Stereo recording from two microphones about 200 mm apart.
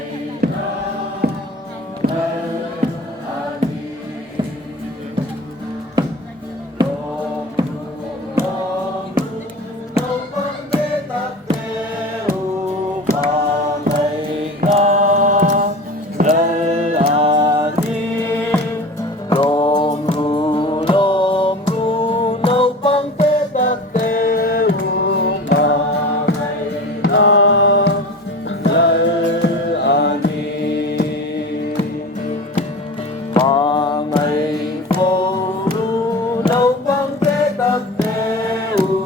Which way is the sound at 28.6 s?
65° left (ahead or behind).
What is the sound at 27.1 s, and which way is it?
Mantra, 75° left (ahead or behind).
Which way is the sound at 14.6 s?
35° right (ahead or behind).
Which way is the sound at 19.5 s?
25° left (ahead or behind).